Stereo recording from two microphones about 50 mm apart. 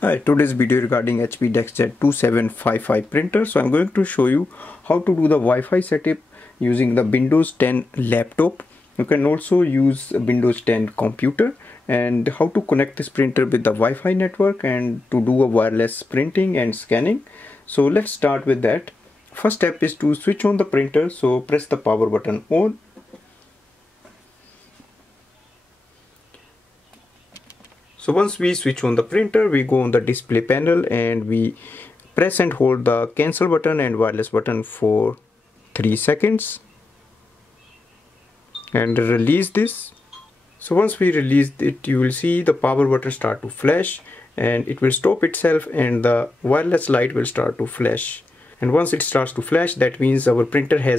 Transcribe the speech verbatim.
Hi, today's video regarding H P DeskJet two seven five five printer. So I'm going to show you how to do the Wi-Fi setup using the Windows ten laptop. You can also use Windows ten computer, and how to connect this printer with the Wi-Fi network and to do a wireless printing and scanning. So let's start with that. First step is to switch on the printer. So press the power button on. So once we switch on the printer, we go on the display panel and we press and hold the cancel button and wireless button for three seconds and release this. So once we release it, you will see the power button start to flash and it will stop itself and the wireless light will start to flash. And once it starts to flash, that means our printer has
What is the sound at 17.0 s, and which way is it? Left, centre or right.
Speech, left.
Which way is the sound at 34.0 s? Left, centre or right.
Left.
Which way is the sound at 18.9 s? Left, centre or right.
Left.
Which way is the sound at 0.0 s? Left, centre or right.
Left.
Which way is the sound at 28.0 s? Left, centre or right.
Left.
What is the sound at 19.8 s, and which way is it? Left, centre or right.
Speech, left.